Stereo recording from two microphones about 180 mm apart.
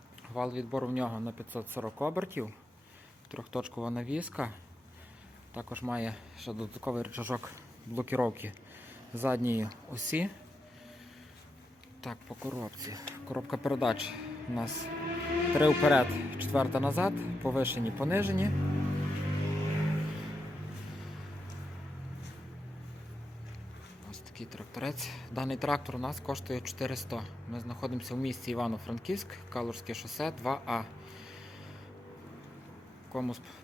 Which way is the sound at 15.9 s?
5° right (ahead or behind).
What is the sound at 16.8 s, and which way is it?
Speech, 10° right (ahead or behind).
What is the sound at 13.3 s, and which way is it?
Speech, centre (ahead or behind).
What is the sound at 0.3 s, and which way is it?
Speech, 5° right (ahead or behind).